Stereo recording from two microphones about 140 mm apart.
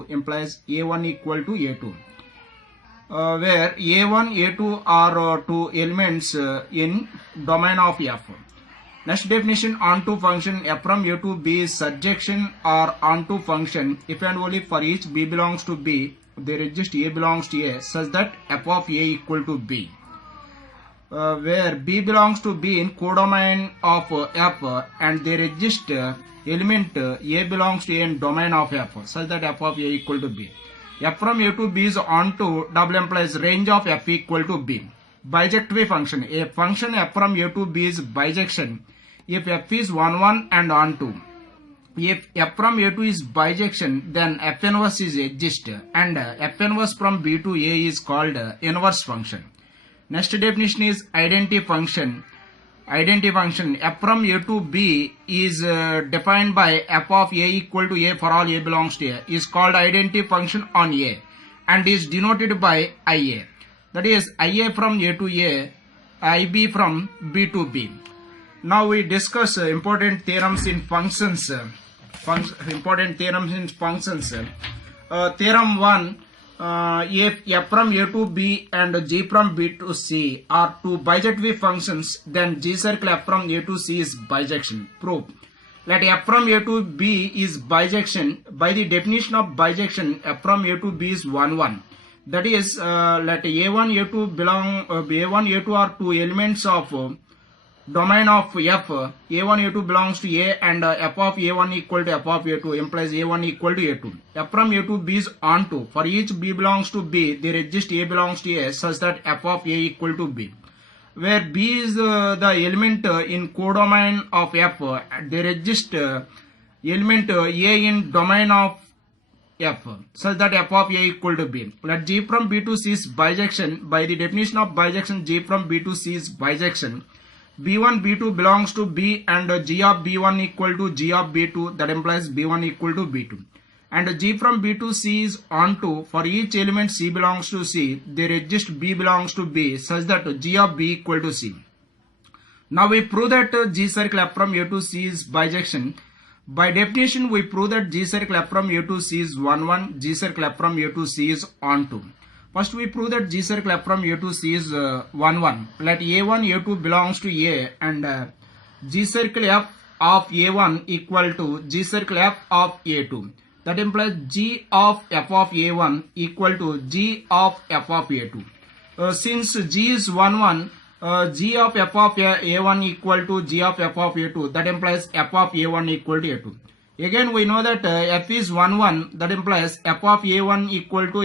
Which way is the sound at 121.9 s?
30° right (ahead or behind).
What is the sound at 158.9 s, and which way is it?
Speech, 30° right (ahead or behind).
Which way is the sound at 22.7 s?
30° right (ahead or behind).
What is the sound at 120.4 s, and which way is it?
Speech, 30° right (ahead or behind).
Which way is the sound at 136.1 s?
30° right (ahead or behind).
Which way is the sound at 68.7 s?
20° right (ahead or behind).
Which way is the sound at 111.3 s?
30° right (ahead or behind).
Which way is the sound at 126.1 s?
25° right (ahead or behind).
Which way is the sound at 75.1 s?
25° right (ahead or behind).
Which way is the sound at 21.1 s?
25° right (ahead or behind).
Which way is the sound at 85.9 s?
30° right (ahead or behind).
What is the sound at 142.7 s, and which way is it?
Speech, 30° right (ahead or behind).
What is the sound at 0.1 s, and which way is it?
Speech, 25° right (ahead or behind).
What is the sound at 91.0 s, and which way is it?
A man's voice, 30° right (ahead or behind).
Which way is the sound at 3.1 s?
25° right (ahead or behind).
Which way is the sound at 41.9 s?
25° right (ahead or behind).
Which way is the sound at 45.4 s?
25° right (ahead or behind).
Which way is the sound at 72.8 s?
10° right (ahead or behind).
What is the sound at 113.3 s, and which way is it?
Speech, 30° right (ahead or behind).